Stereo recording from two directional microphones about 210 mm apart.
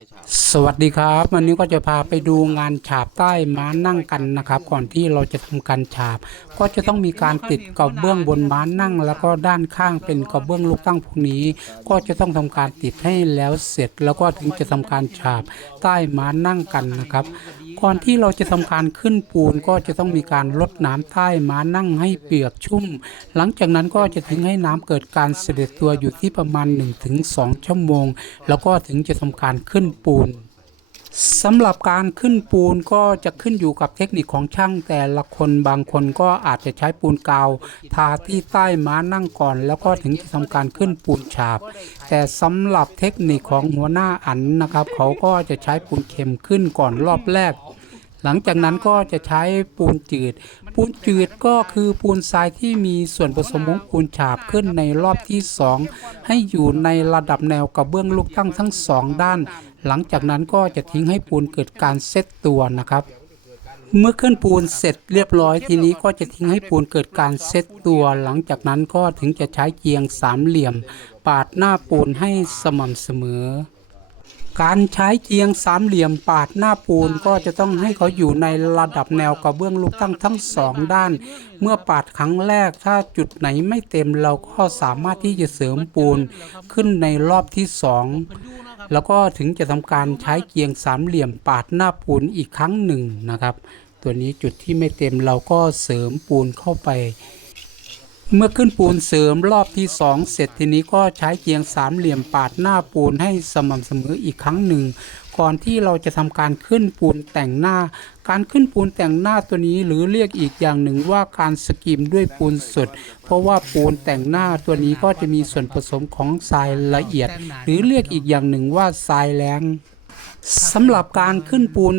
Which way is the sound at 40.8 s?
50° right (ahead or behind).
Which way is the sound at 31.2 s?
45° right (ahead or behind).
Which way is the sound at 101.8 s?
50° right (ahead or behind).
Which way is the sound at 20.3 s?
50° right (ahead or behind).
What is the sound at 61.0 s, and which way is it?
Speech, 45° right (ahead or behind).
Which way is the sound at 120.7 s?
45° right (ahead or behind).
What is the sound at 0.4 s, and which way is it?
Speech, 45° right (ahead or behind).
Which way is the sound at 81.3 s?
45° right (ahead or behind).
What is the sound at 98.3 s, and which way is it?
Speech, 50° right (ahead or behind).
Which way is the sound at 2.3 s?
35° right (ahead or behind).